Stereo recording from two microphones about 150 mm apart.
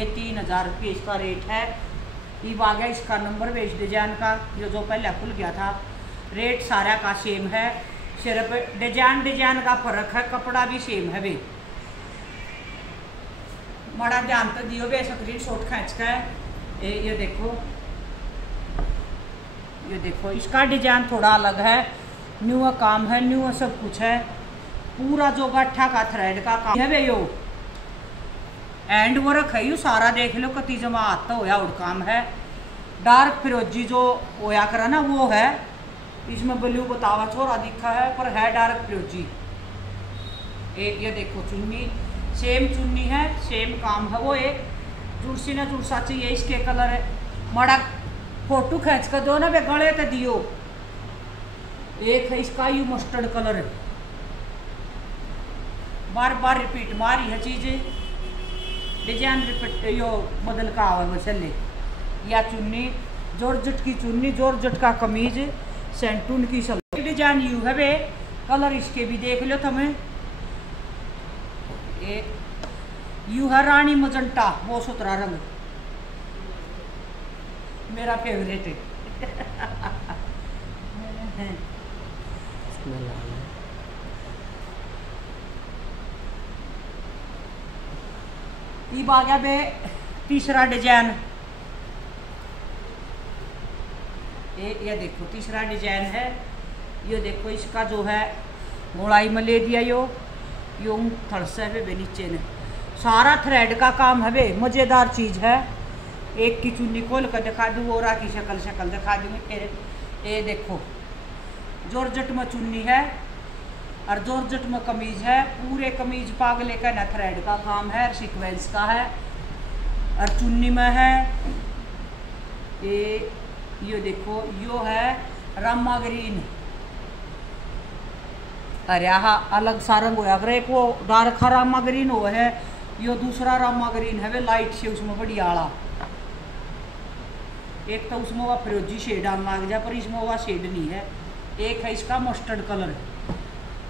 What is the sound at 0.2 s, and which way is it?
A woman's voice, 5° left (ahead or behind).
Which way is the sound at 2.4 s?
15° right (ahead or behind).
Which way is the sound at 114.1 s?
Centre (ahead or behind).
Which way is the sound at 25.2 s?
5° right (ahead or behind).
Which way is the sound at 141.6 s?
5° right (ahead or behind).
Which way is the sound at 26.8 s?
10° left (ahead or behind).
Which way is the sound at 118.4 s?
15° right (ahead or behind).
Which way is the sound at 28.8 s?
Centre (ahead or behind).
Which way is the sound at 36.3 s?
10° left (ahead or behind).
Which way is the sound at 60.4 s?
15° left (ahead or behind).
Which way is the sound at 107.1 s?
Centre (ahead or behind).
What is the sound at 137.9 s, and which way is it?
A woman's voice, 10° right (ahead or behind).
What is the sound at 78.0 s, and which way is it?
A woman's voice, 5° left (ahead or behind).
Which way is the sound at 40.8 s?
10° right (ahead or behind).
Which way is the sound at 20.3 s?
10° right (ahead or behind).